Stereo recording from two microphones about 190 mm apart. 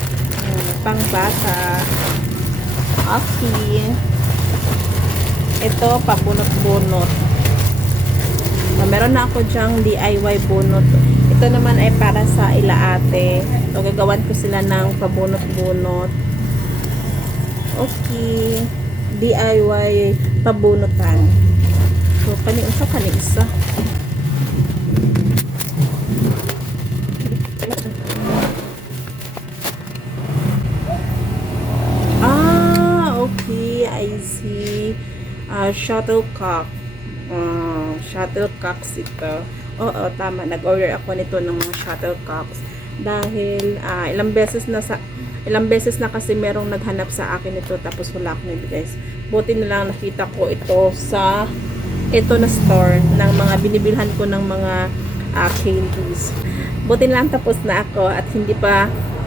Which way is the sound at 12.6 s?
10° right (ahead or behind).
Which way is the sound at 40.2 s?
10° right (ahead or behind).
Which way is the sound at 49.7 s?
10° right (ahead or behind).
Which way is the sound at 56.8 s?
10° right (ahead or behind).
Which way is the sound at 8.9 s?
10° right (ahead or behind).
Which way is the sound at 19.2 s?
15° right (ahead or behind).